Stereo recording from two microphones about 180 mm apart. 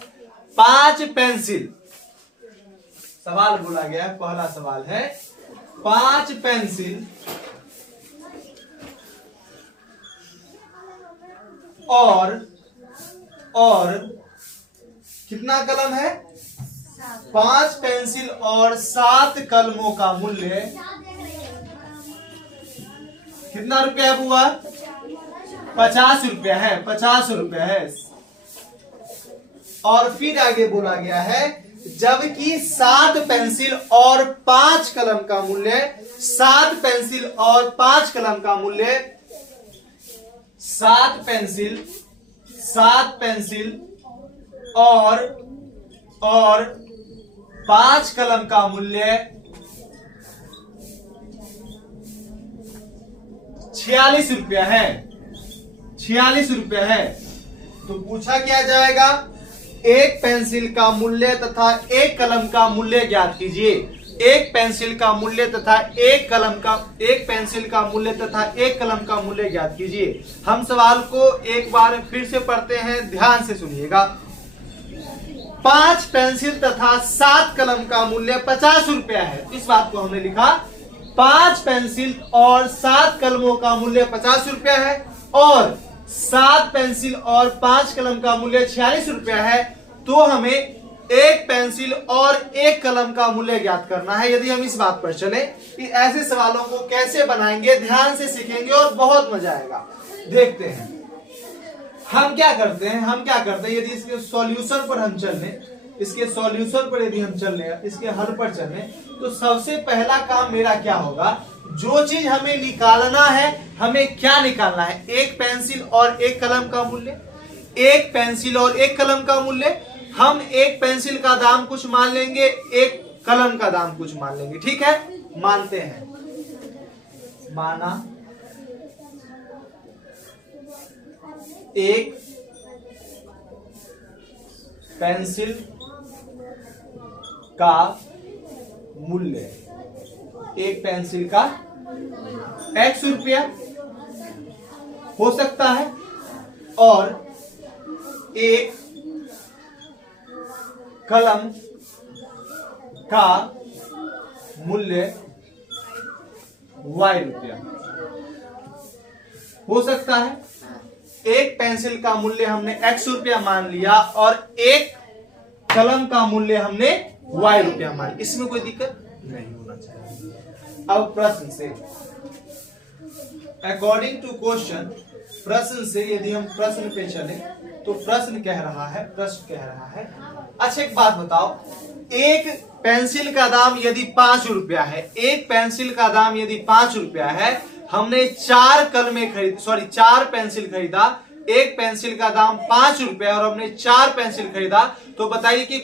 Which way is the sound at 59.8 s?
10° right (ahead or behind).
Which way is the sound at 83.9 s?
10° left (ahead or behind).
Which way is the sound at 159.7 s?
10° right (ahead or behind).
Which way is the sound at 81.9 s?
Centre (ahead or behind).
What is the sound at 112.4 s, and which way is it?
Speech, 20° right (ahead or behind).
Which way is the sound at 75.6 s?
5° left (ahead or behind).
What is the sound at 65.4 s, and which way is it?
A man's voice, centre (ahead or behind).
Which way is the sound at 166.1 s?
Centre (ahead or behind).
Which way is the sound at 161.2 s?
20° right (ahead or behind).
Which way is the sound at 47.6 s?
20° right (ahead or behind).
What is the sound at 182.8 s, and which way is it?
A man's voice, 5° right (ahead or behind).